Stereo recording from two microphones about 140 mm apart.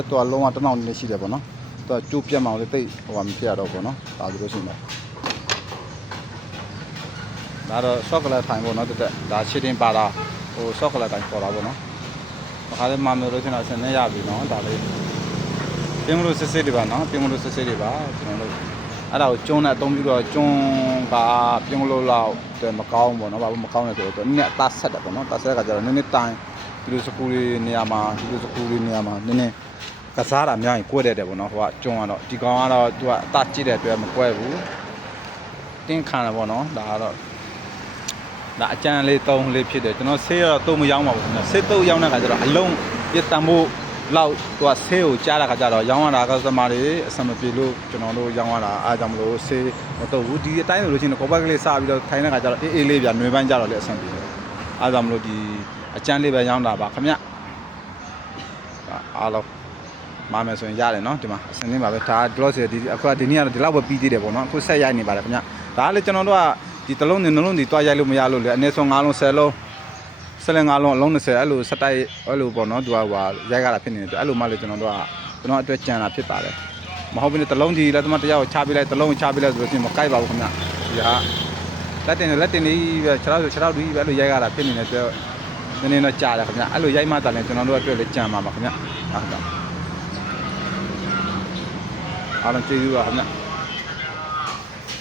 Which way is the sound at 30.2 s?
15° left (ahead or behind).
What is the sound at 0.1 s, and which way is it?
Speech, 30° left (ahead or behind).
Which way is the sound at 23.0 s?
25° left (ahead or behind).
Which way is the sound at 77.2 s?
5° right (ahead or behind).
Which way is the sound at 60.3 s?
Centre (ahead or behind).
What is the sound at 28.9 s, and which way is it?
Speech, 30° left (ahead or behind).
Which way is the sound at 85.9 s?
15° right (ahead or behind).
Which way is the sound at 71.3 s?
10° right (ahead or behind).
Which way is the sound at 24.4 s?
30° left (ahead or behind).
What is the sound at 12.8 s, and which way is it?
Speech, 5° right (ahead or behind).